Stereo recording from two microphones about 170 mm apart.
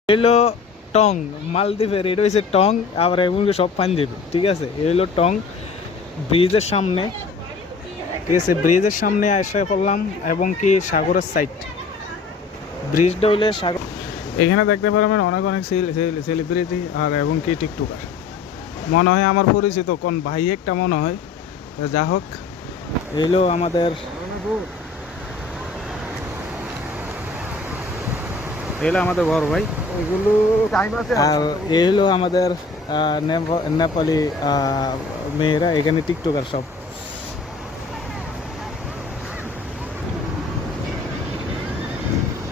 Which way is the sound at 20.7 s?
90° left.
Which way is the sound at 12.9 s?
45° left (ahead or behind).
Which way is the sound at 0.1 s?
35° left (ahead or behind).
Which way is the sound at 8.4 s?
50° left (ahead or behind).